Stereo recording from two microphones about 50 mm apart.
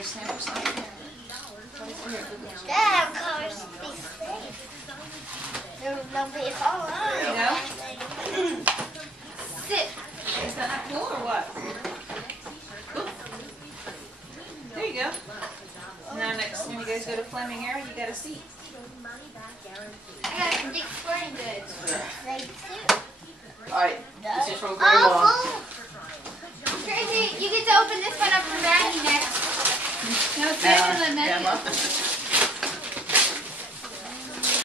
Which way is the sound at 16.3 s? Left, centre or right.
Centre.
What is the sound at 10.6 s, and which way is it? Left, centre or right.
A woman's voice, centre.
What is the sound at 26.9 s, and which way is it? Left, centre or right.
Children playing, right.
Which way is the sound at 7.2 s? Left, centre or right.
Centre.